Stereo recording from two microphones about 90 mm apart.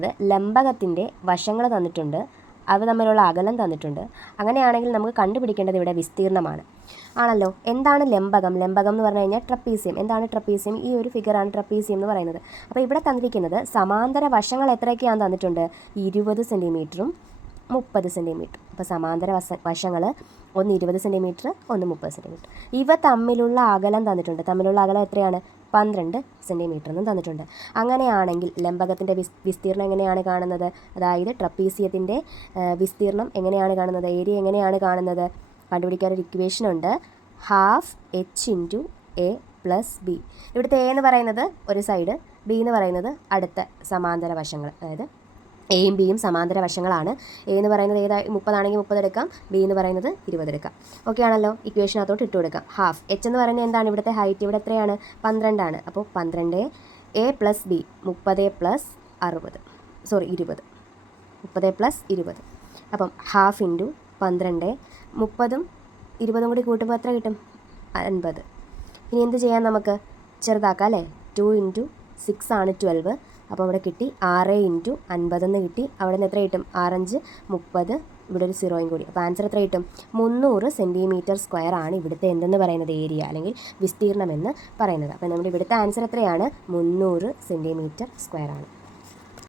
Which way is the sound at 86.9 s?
20° right (ahead or behind).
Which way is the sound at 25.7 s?
30° right (ahead or behind).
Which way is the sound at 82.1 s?
55° right (ahead or behind).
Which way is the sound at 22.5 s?
30° right (ahead or behind).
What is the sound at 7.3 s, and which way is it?
A woman's voice, 30° right (ahead or behind).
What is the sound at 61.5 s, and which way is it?
A woman's voice, 35° right (ahead or behind).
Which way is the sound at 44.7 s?
40° right (ahead or behind).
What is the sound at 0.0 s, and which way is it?
A woman's voice, 25° right (ahead or behind).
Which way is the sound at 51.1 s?
40° right (ahead or behind).